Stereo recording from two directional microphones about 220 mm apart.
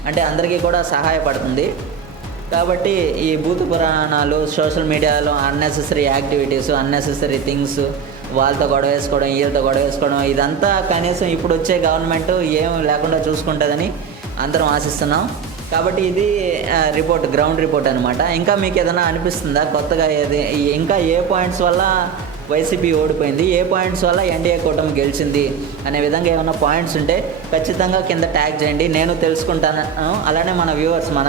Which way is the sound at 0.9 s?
40° right (ahead or behind).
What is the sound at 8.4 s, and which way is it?
Speech, 40° right (ahead or behind).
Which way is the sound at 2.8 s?
40° right (ahead or behind).